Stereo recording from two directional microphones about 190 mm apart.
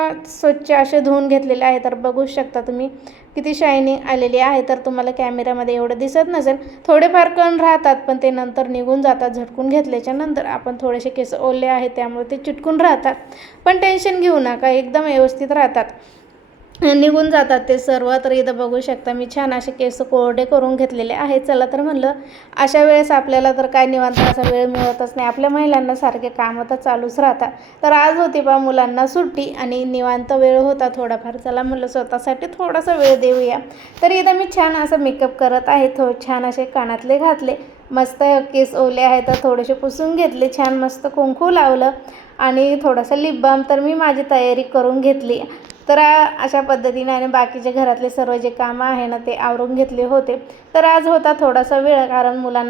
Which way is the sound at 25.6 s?
15° left (ahead or behind).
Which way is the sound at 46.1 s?
15° left (ahead or behind).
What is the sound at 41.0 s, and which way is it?
Speech, 15° left (ahead or behind).